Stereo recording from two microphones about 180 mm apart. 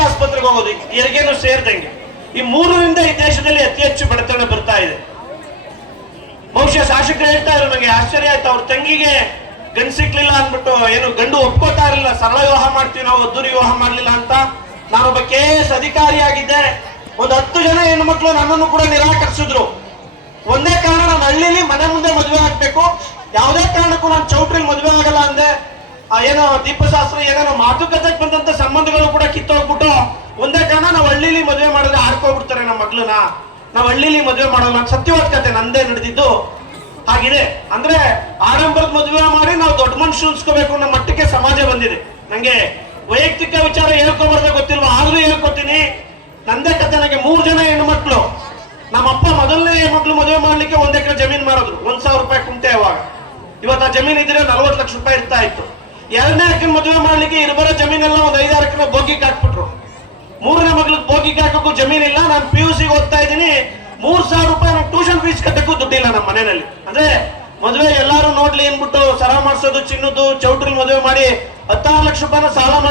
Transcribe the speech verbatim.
ಆಸ್ಪತ್ರೆಗೆ ಹೋಗೋದು, ಹೆರಿಗೆನೂ ಸೇರಿದಂಗೆ ಈ ಮೂರರಿಂದ ಈ ದೇಶದಲ್ಲಿ ಅತಿ ಹೆಚ್ಚು ಬಡತನ ಬರ್ತಾ ಇದೆ. ಬಹುಶಃ ಶಾಸಕರು ಹೇಳ್ತಾ ಇದ್ರು, ನನಗೆ ಆಶ್ಚರ್ಯ ಆಯ್ತು, ಅವ್ರ ತಂಗಿಗೆ ಗಂಡು ಸಿಕ್ಲಿಲ್ಲ ಅಂದ್ಬಿಟ್ಟು ಏನು ಗಂಡು ಒಪ್ಕೋತಾ ಇರಲಿಲ್ಲ, ಸರಳ ವಿವಾಹ ಮಾಡ್ತೀವಿ ನಾವು, ಅದ್ದೂರಿ ವಿವಾಹ ಮಾಡ್ಲಿಲ್ಲ ಅಂತ. ನಾನೊಬ್ಬ ಕೆ ಎ ಎಸ್ ಅಧಿಕಾರಿಯಾಗಿದ್ದೆ, ಒಂದು ಹತ್ತು ಜನ ಹೆಣ್ಮಕ್ಳು ನನ್ನನ್ನು ಕೂಡ ನಿರಾಕರಿಸಿದ್ರು. ಒಂದೇ ಕಾರಣ, ನಾನು ಹಳ್ಳಿಲಿ ಮನೆ ಮುಂದೆ ಮದುವೆ ಆಗ್ಬೇಕು, ಯಾವುದೇ ಕಾರಣಕ್ಕೂ ನಾನು ಚೌಟ್ರಿಲಿ ಮದುವೆ ಆಗಲ್ಲ ಅಂದೆ. ಏನೋ ದೀಪಶಾಸ್ತ್ರ ಏನೇನೋ ಮಾತುಕತೆಗೆ ಬಂದಂತ ಸಂಬಂಧಗಳು ಕೂಡ ಕಿತ್ತೋಗ್ಬಿಟ್ಟು, ಒಂದೇ ಕಾರಣ ನಾವು ಹಳ್ಳಿಲಿ ಮದುವೆ ಮಾಡಿದ್ರೆ ಆಡ್ಕೋಗ್ಬಿಡ್ತಾರೆ ನಮ್ಮ ಮಗಳನ್ನ, ನಾವು ಹಳ್ಳಿಲಿ ಮದುವೆ ಮಾಡೋಲ್ಲ. ಸತ್ಯವಾದ ಕತೆ, ನಂದೇ ನಡೆದಿದ್ದು ಹಾಗಿದೆ. ಅಂದ್ರೆ ಆಡಂಬರದ ಮದುವೆ ಮಾಡಿ ನಾವು ದೊಡ್ಡ ಮನುಷ್ಯ ಉಳಿಸ್ಕೋಬೇಕು ಅನ್ನೋ ಮಟ್ಟಕ್ಕೆ ಸಮಾಜ ಬಂದಿದೆ. ನಂಗೆ ವೈಯಕ್ತಿಕ ವಿಚಾರ ಹೇಳ್ಕೊಬಾರ್ದ ಗೊತ್ತಿಲ್ವಾ, ಆದ್ರೂ ಹೇಳ್ಕೊತೀನಿ. ನಂದೇ ಕತೆ, ನನಗೆ ಮೂರು ಜನ ಹೆಣ್ಮಕ್ಳು. ನಮ್ಮಪ್ಪ ಮೊದಲನೇ ಹೆಣ್ಮಕ್ಳು ಮದುವೆ ಮಾಡ್ಲಿಕ್ಕೆ ಒಂದ್ ಎಕರೆ ಜಮೀನ್ ಮಾರೋದು, ಒಂದ್ ಸಾವಿರ ರೂಪಾಯಿ ಕುಂಟೆ ಅವಾಗ. ಇವತ್ತು ಆ ಜಮೀನ್ ಇದ್ರೆ ನಲ್ವತ್ತು ಲಕ್ಷ ರೂಪಾಯಿ ಇರ್ತಾ ಇತ್ತು. ಎರಡನೇ ಎಕರೆ ಮದುವೆ ಮಾಡ್ಲಿಕ್ಕೆ ಇರುಬರೋ ಜಮೀನೆಲ್ಲ ಒಂದ್ ಐದಾರು ಎಕರೆ ಬೋಗಿಗೆ ಹಾಕ್ಬಿಟ್ರು. ಮೂರನೇ ಮಗ್ಳಿಗೆ ಬೋಗಿಗೆ ಹಾಕೋಕ್ಕೂ ಜಮೀನ್ ಇಲ್ಲ. ನಾನು ಪಿ ಯು ಸಿಗೆ ಓದ್ತಾ ಇದ್ದೀನಿ, ಮೂರ್ ಸಾವಿರ ರೂಪಾಯಿ ನಾನು ಟ್ಯೂಷನ್ ಫೀಸ್ ಕಟ್ಟಕ್ಕೂ ದುಡ್ಡಿಲ್ಲ ನಮ್ಮ ಮನೆಯಲ್ಲಿ. ಅಂದ್ರೆ ಮದುವೆ ಎಲ್ಲಾರು ನೋಡ್ಲಿ ಅನ್ಬಿಟ್ಟು ಸರ ಮಾಡಿಸೋದು, ಚಿನ್ನದು ಚೌಟ್ರಿ ಮದುವೆ ಮಾಡಿ ಹತ್ತಾರು ಲಕ್ಷ ರೂಪಾಯಿನ ಸಾಲ ಮಾಡಿ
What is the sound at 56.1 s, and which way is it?
A man's voice, 45° right (ahead or behind).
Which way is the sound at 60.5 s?
45° right (ahead or behind).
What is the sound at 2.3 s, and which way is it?
A man's voice, 45° right (ahead or behind).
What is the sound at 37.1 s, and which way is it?
A man's voice, 45° right (ahead or behind).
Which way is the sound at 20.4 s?
40° right (ahead or behind).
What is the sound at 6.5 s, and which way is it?
A man's voice, 45° right (ahead or behind).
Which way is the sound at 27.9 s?
45° right (ahead or behind).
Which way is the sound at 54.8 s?
45° right (ahead or behind).